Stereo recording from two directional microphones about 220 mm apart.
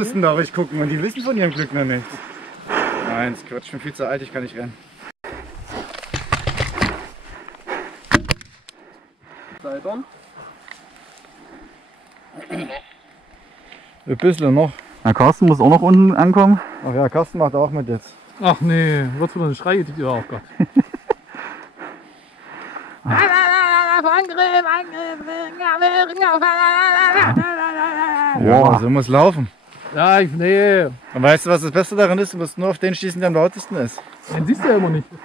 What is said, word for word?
müssen da ruhig gucken und die wissen von ihrem Glück noch nicht. Nein, das Quatsch, ich bin viel zu alt, ich kann nicht rennen. Seitern? Ein bisschen noch. Na, Carsten muss auch noch unten ankommen. Ach ja, Carsten macht auch mit jetzt. Ach nee, wird wieder eine Schreie, die oh Gott. Angriff, Angriff, ja, so muss laufen. Ja, ich, nee. Und weißt du, was das Beste daran ist? Du musst nur auf den schießen, der am lautesten ist. Den siehst du ja immer nicht.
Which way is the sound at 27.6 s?
45° left (ahead or behind).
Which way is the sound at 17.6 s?
30° right (ahead or behind).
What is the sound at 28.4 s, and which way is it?
Speech, 10° right (ahead or behind).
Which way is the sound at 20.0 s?
10° right (ahead or behind).